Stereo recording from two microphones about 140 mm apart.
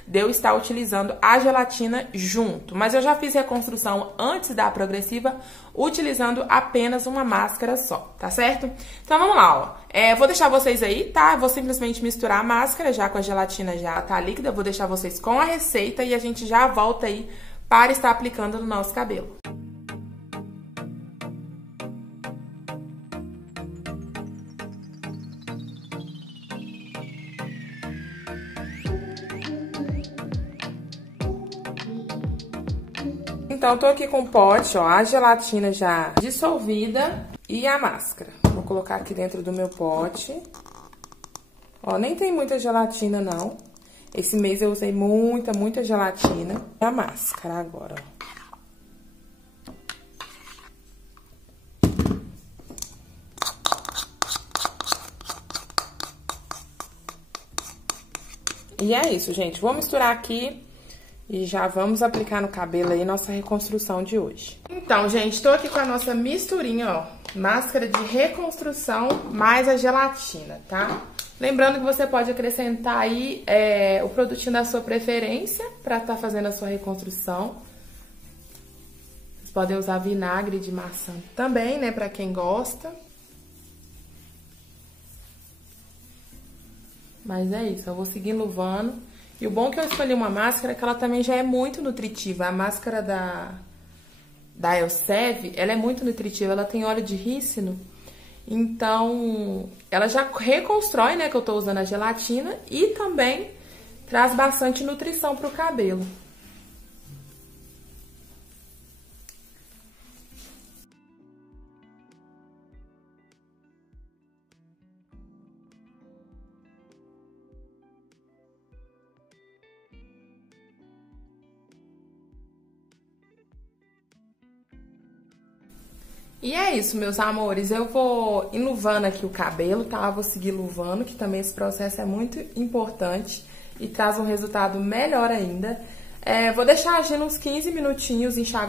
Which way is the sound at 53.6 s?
Centre (ahead or behind).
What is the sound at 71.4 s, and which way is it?
A woman's voice, centre (ahead or behind).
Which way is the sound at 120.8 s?
Centre (ahead or behind).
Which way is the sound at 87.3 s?
10° right (ahead or behind).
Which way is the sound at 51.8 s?
20° left (ahead or behind).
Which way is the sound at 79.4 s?
10° right (ahead or behind).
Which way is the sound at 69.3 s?
Centre (ahead or behind).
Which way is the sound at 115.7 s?
Centre (ahead or behind).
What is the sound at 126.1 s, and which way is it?
A woman's voice, 5° left (ahead or behind).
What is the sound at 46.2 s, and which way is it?
Speech, 5° left (ahead or behind).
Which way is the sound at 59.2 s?
10° left (ahead or behind).